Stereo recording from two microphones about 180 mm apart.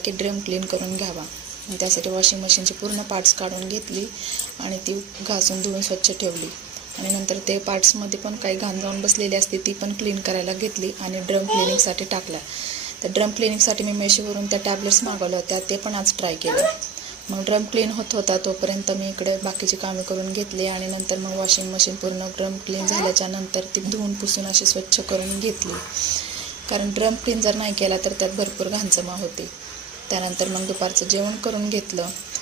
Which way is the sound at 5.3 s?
30° right (ahead or behind).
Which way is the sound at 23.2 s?
30° right (ahead or behind).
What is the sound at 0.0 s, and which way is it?
Speech, 35° right (ahead or behind).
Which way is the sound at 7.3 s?
35° right (ahead or behind).